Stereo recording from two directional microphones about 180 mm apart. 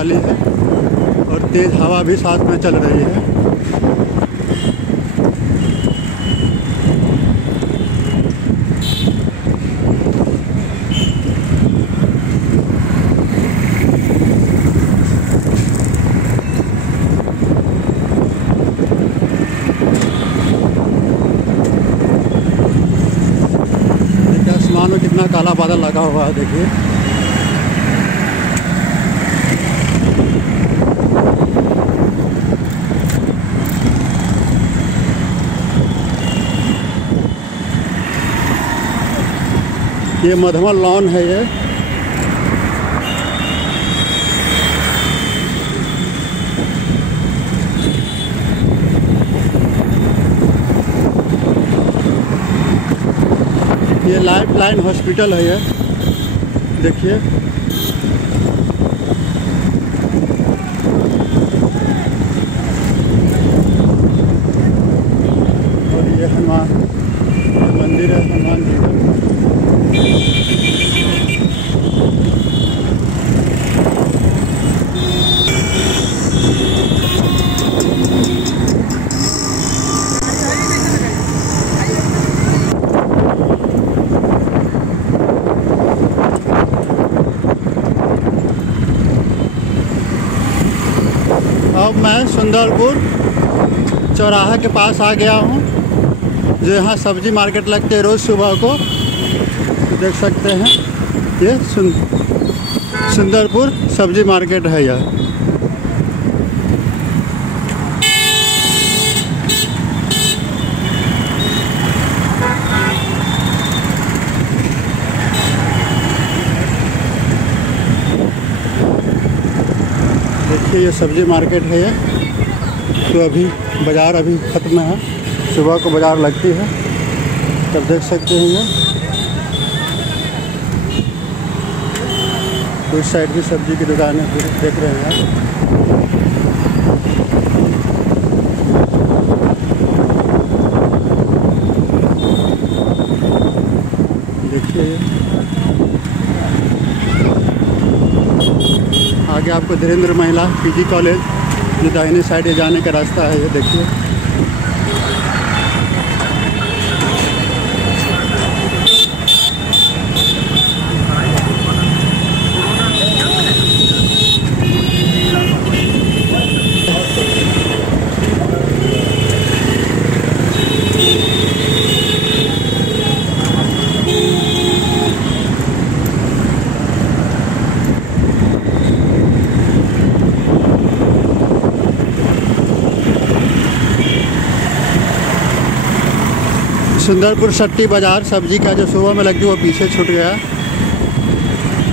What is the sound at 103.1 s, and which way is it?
Speech, 45° left (ahead or behind).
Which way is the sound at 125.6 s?
25° left (ahead or behind).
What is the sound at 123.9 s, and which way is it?
Speech, 55° left (ahead or behind).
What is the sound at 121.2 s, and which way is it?
Speech, 35° left (ahead or behind).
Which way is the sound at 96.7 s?
45° left (ahead or behind).